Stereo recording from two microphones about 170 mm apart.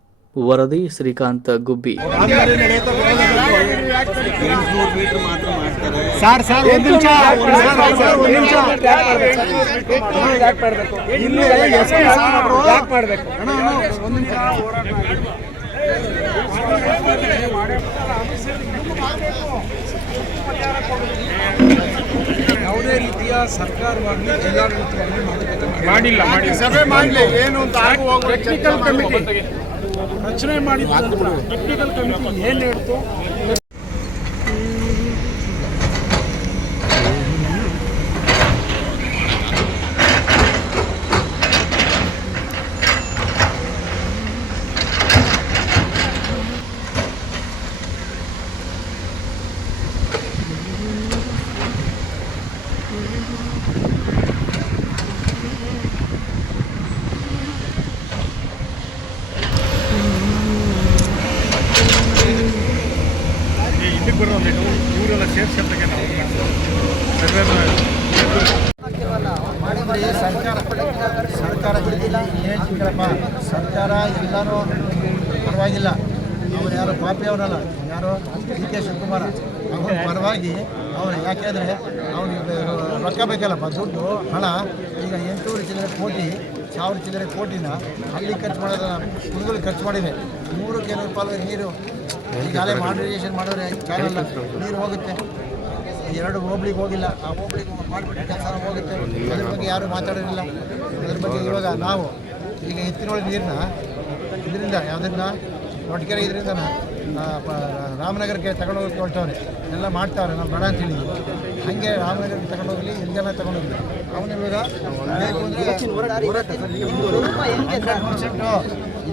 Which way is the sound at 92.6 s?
Centre (ahead or behind).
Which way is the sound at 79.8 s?
Centre (ahead or behind).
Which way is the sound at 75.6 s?
Centre (ahead or behind).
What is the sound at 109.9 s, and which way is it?
Speech, 5° left (ahead or behind).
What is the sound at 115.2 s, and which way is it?
Speech, centre (ahead or behind).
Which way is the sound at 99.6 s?
Centre (ahead or behind).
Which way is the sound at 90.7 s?
Centre (ahead or behind).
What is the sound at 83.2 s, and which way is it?
Speech, 5° left (ahead or behind).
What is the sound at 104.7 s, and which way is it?
Speech, 5° left (ahead or behind).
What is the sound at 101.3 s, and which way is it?
Speech, 5° left (ahead or behind).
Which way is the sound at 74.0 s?
Centre (ahead or behind).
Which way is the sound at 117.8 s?
5° left (ahead or behind).